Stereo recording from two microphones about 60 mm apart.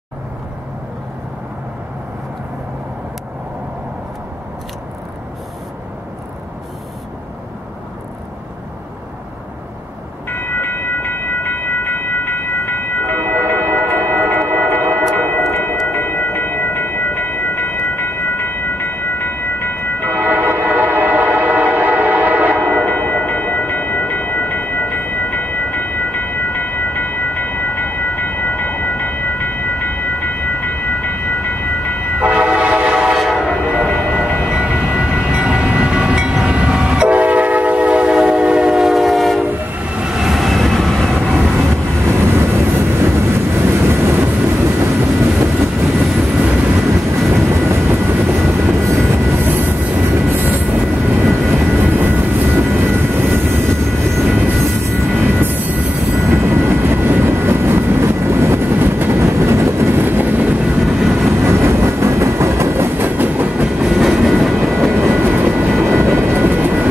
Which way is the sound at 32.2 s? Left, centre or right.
Centre.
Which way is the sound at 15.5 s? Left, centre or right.
Left.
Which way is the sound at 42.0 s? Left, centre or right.
Right.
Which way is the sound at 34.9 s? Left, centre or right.
Centre.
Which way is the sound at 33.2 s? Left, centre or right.
Centre.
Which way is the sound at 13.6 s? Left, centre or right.
Right.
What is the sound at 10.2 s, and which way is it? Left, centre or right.
Train, left.